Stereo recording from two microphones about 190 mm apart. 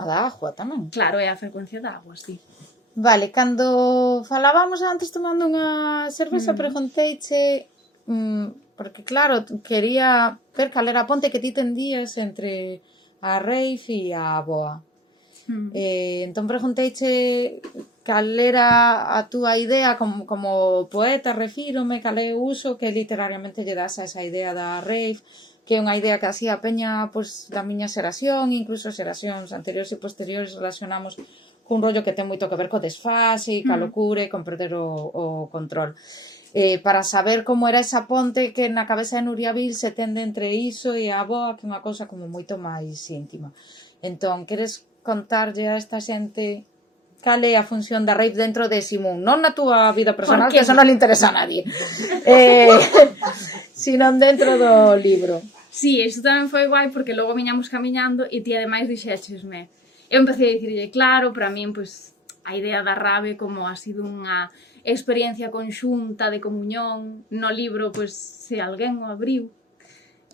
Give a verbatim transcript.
A da agua tamén. Claro, é a frecuencia da agua, sí. Vale, cando falábamos antes tomando unha cerveza, mm. pregunteiche, mm, porque claro, quería ver cal era a ponte que ti tendías entre a rave e a boa. Mm. Eh, entón pregunteiche cal era a túa idea como, como poeta, refírome, cal é o uso que literariamente lle das a esa idea da rave, que é unha idea que así a peña pues, da miña xeración, incluso xeracións anteriores e posteriores relacionamos un rollo que ten moito que ver co desfase, ca locura e con perder o, o control. Eh, para saber como era esa ponte que na cabeza de Nuria Vil se tende entre iso e a boa, que é unha cousa como moito máis íntima. Entón, queres contarlle a esta xente cal é a función da rave dentro de Simón? Non na túa vida personal, que eso non le interesa a nadie, eh, sino dentro do libro. Sí, iso tamén foi guai, porque logo viñamos camiñando e ti ademais dixéchesme. Eu empecé a dicirlle, claro, para min, pois, a idea da rave como ha sido unha experiencia conxunta de comunión. No libro, pois, se alguén o abriu,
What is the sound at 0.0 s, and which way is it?
Speech, 20° left (ahead or behind).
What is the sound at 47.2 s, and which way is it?
Speech, 25° left (ahead or behind).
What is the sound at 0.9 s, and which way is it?
A woman's voice, 65° left (ahead or behind).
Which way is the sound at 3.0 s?
20° left (ahead or behind).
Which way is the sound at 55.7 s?
65° left (ahead or behind).